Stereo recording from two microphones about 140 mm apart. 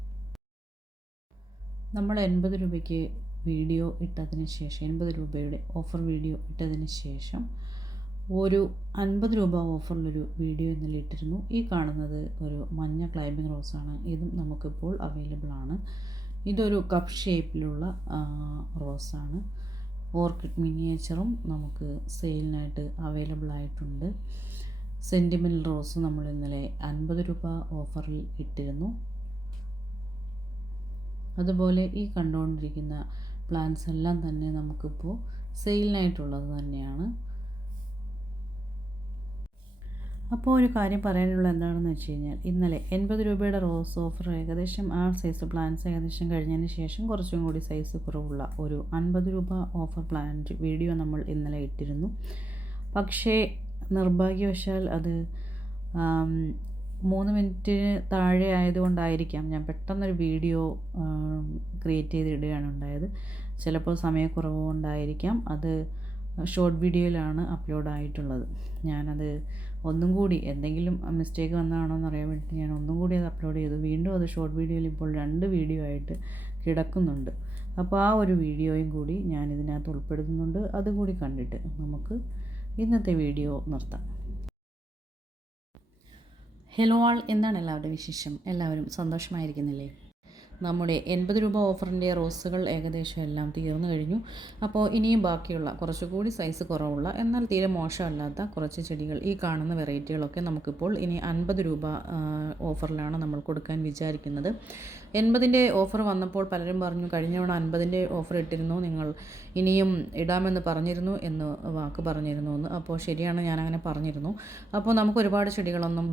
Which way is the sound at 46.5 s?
10° right (ahead or behind).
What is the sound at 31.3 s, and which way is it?
Speech, 25° right (ahead or behind).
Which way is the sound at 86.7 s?
35° right (ahead or behind).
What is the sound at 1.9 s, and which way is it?
Speech, 25° right (ahead or behind).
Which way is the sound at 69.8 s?
10° right (ahead or behind).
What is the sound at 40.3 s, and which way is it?
Speech, 15° right (ahead or behind).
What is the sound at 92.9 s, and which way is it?
A woman's voice, 35° right (ahead or behind).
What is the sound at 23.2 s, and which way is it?
Speech, 25° right (ahead or behind).